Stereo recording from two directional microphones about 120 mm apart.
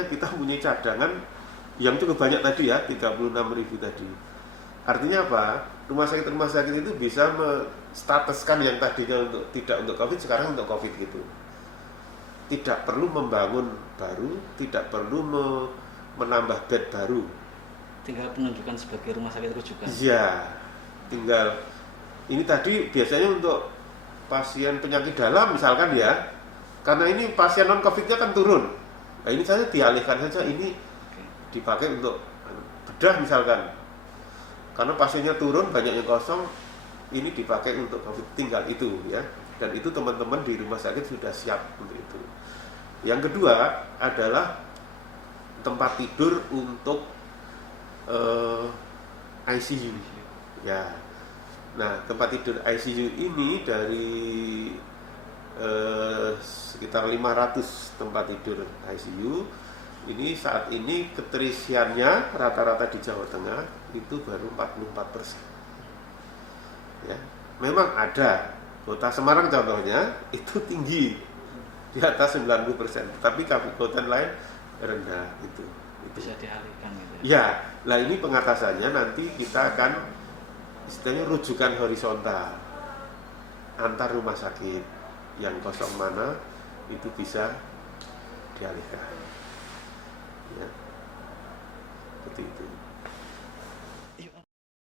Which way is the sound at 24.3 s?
35° right (ahead or behind).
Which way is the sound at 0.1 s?
30° right (ahead or behind).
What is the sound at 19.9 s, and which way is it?
Speech, 30° right (ahead or behind).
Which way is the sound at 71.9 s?
30° right (ahead or behind).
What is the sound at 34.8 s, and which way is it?
A man's voice, 30° right (ahead or behind).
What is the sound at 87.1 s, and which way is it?
Speech, 30° right (ahead or behind).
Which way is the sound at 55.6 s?
30° right (ahead or behind).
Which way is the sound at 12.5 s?
30° right (ahead or behind).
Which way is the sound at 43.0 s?
30° right (ahead or behind).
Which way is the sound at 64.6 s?
30° right (ahead or behind).